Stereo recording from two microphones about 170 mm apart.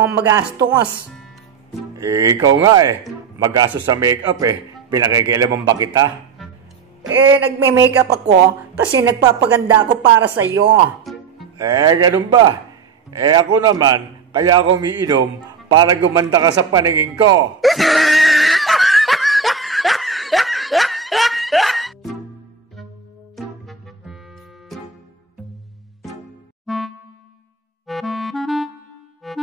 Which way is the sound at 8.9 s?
20° right (ahead or behind).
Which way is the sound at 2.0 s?
20° right (ahead or behind).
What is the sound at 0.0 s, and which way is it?
A man's voice, 20° right (ahead or behind).